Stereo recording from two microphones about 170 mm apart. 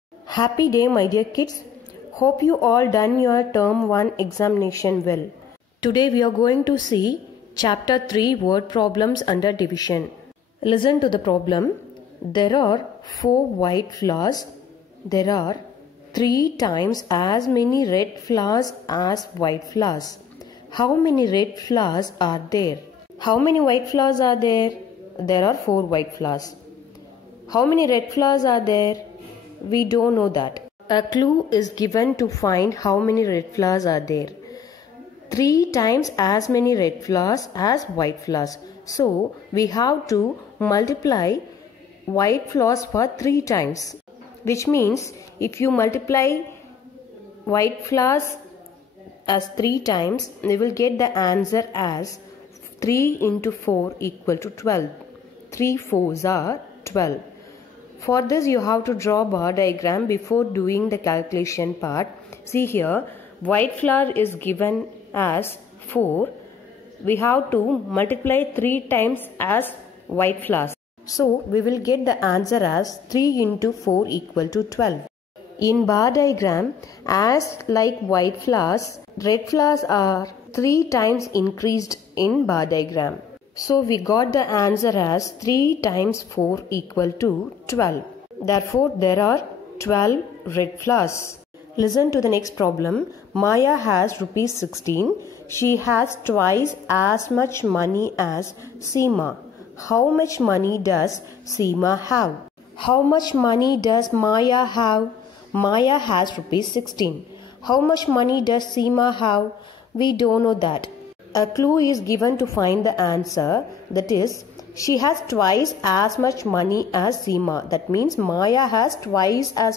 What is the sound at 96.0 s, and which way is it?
A woman's voice, 15° left (ahead or behind).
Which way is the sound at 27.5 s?
20° left (ahead or behind).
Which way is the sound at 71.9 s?
20° left (ahead or behind).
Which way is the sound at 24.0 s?
25° left (ahead or behind).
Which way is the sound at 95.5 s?
15° left (ahead or behind).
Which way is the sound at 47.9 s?
20° left (ahead or behind).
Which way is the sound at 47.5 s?
20° left (ahead or behind).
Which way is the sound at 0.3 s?
25° left (ahead or behind).